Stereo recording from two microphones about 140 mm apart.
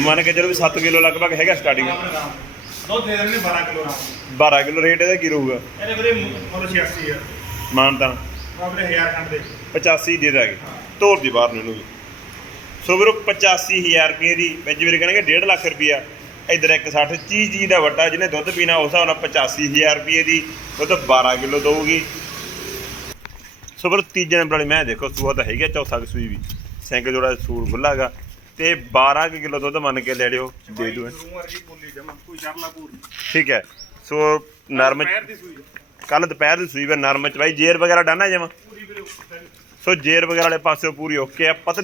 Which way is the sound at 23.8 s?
5° left (ahead or behind).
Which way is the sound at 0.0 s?
10° left (ahead or behind).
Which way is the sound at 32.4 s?
20° left (ahead or behind).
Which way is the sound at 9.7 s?
10° left (ahead or behind).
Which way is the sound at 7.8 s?
10° left (ahead or behind).